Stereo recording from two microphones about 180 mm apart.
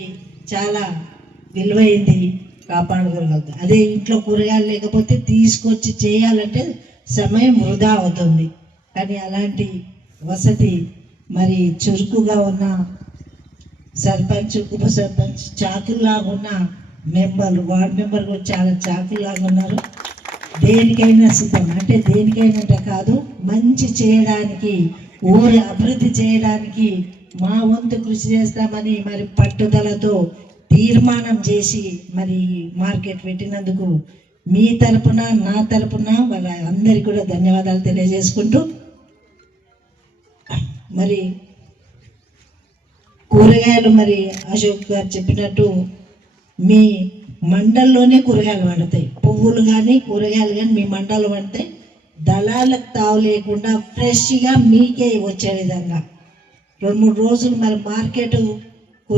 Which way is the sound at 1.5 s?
50° right (ahead or behind).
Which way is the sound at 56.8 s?
45° right (ahead or behind).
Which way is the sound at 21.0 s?
45° right (ahead or behind).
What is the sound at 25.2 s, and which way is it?
A man's voice, 50° right (ahead or behind).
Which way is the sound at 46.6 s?
50° right (ahead or behind).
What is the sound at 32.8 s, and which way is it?
A man's voice, 50° right (ahead or behind).